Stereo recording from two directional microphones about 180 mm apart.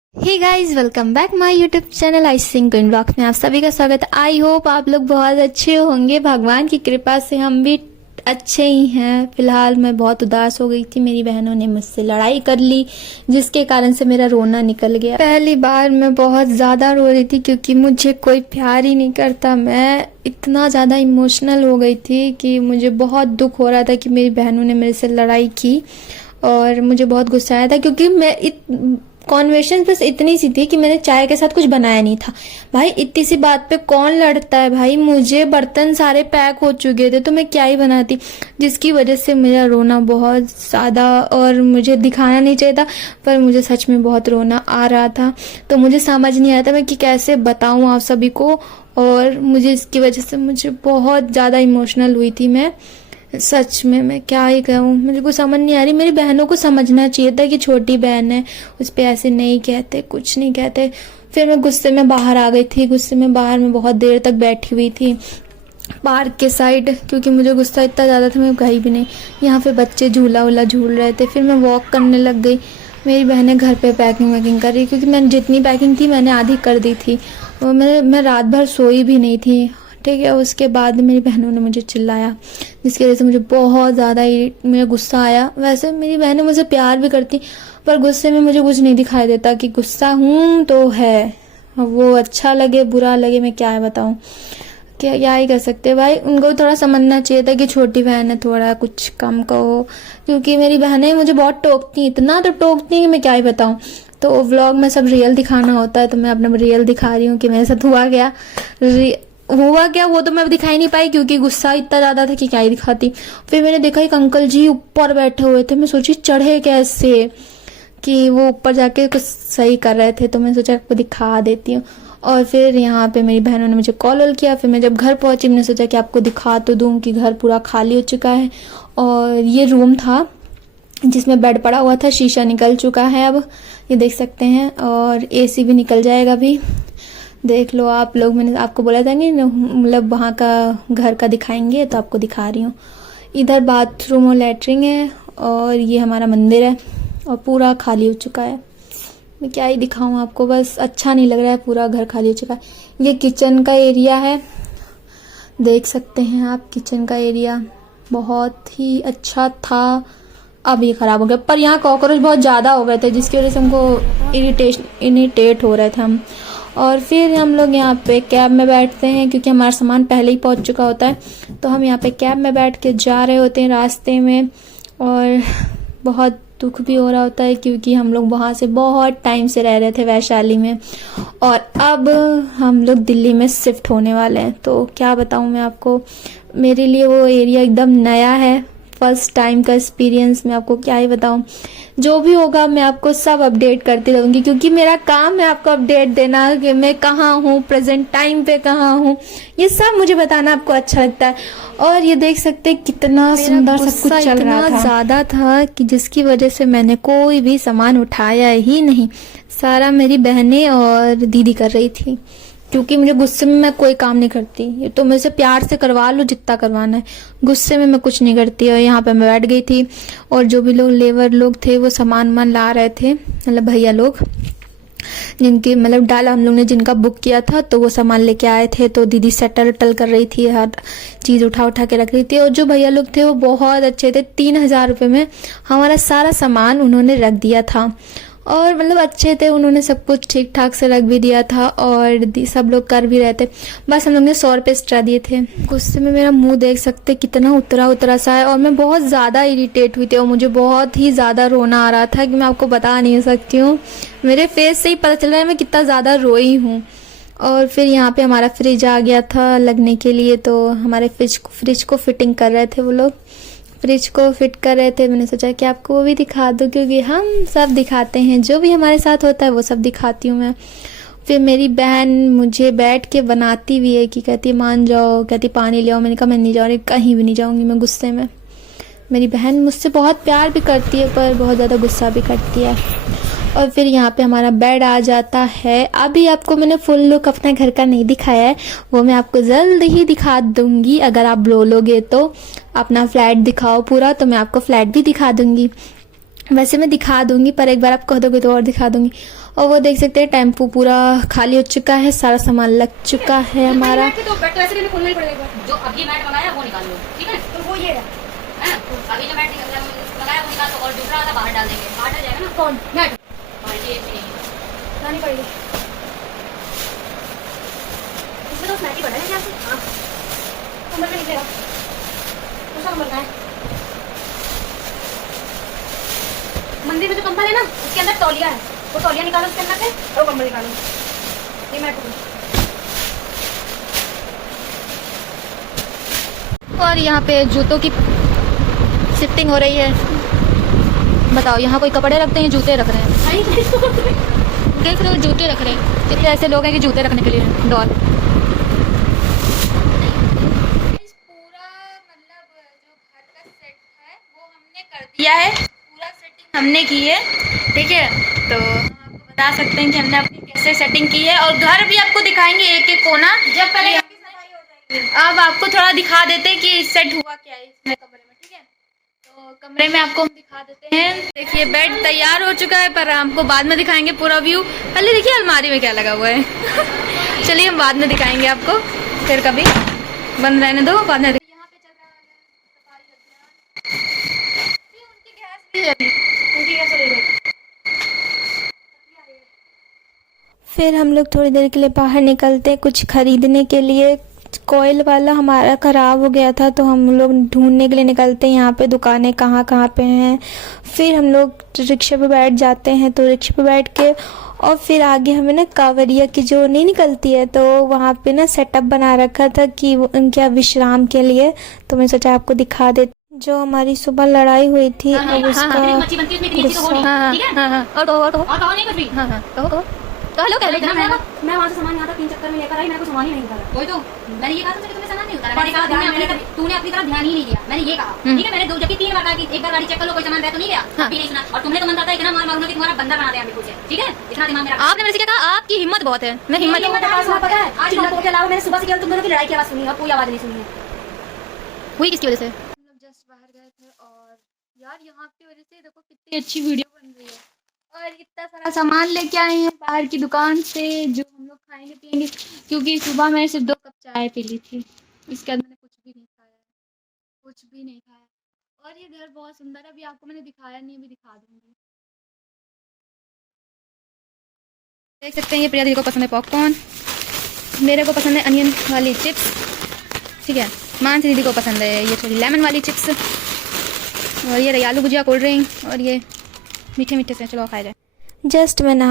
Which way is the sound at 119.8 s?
45° right (ahead or behind).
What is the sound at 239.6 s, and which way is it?
Speech, 45° right (ahead or behind).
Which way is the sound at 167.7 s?
30° right (ahead or behind).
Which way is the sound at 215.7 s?
50° right (ahead or behind).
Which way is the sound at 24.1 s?
50° right (ahead or behind).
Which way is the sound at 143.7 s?
30° right (ahead or behind).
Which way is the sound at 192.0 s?
35° right (ahead or behind).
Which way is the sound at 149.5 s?
35° right (ahead or behind).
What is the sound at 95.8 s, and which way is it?
A woman's voice, 40° right (ahead or behind).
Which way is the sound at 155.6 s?
25° right (ahead or behind).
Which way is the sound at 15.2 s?
50° right (ahead or behind).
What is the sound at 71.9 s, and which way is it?
A woman's voice, 50° right (ahead or behind).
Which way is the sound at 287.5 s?
40° right (ahead or behind).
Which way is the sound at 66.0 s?
55° right (ahead or behind).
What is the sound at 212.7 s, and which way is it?
A woman's voice, 35° right (ahead or behind).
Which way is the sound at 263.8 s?
45° right (ahead or behind).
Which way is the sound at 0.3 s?
55° right (ahead or behind).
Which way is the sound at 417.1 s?
10° left (ahead or behind).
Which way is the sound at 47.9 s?
50° right (ahead or behind).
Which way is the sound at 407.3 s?
60° right (ahead or behind).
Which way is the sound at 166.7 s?
30° right (ahead or behind).